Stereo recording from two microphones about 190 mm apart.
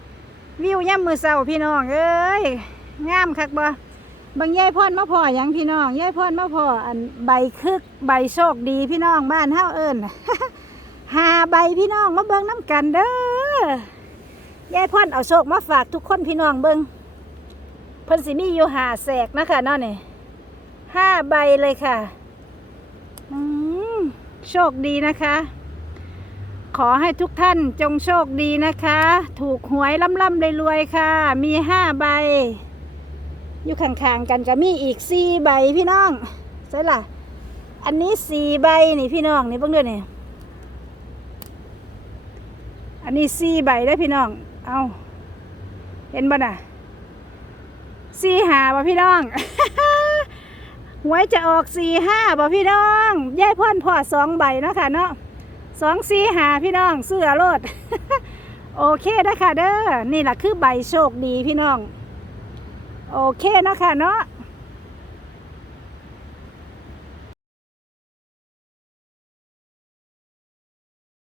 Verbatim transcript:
วิวย่ำมือเศร้าพี่น้องเอ้ยงามคักบ่บางยายพ่อนมาพ่ออย่างพี่น้องยายพ่อนมาพ่ออันใบคึกใบโชคดีพี่น้องบ้านเฮาเอิ้นหาใบพี่น้องมาเบิ่งน้ำกันเด้อยายพ่อนเอาโชคมาฝากทุกคนพี่น้องเบิ่งเพิ่นสิมีอยู่หาแสกนะคะเนาะนี่ห้าใบเลยค่ะอืมโชคดีนะคะขอให้ทุกท่านจงโชคดีนะคะถูกหวยล่ำๆรวยๆค่ะมีห้าใบอยู่ข้างๆกันก็มีอีกสี่ใบพี่น้องใช่ล่ะอันนี้สี่ใบนี่พี่น้องนี่เบิ่งเด้อนี่อันนี้สี่ใบได้พี่น้องเอาเห็นบ่น่ะสี่ห้าบ่พี่น้อง หวยจะออกสี่ห้าบ่พี่น้องยายพ่อนพ่อสองใบเนาะค่ะเนาะสองสี่ห้าพี่น้องเสื้อโลด โอเคนะคะเด้อนี่แหละคือใบโชคดีพี่น้องโอเคนะคะเนาะ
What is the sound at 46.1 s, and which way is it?
Speech, 15° right (ahead or behind).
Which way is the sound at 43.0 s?
15° right (ahead or behind).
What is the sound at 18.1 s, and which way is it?
A woman's voice, 10° right (ahead or behind).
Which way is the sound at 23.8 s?
5° right (ahead or behind).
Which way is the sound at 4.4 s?
20° right (ahead or behind).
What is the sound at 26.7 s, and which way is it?
Speech, 10° right (ahead or behind).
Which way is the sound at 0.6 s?
5° right (ahead or behind).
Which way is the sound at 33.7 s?
25° right (ahead or behind).